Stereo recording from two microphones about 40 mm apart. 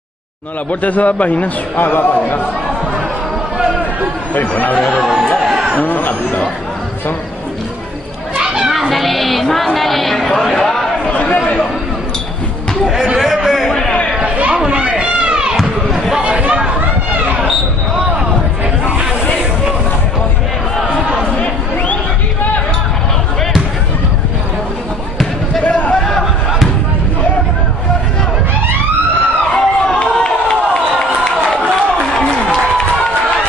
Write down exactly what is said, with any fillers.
No, la puerta esa da para gimnasio. Ah, va para gimnasio. Oye, pues no habría otro por un lado. Son la puta, va. Son... Mándale, mándale.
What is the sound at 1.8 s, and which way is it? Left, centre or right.
Speech, left.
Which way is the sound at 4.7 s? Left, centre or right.
Left.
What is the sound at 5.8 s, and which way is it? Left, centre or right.
Speech, left.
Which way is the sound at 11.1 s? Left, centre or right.
Left.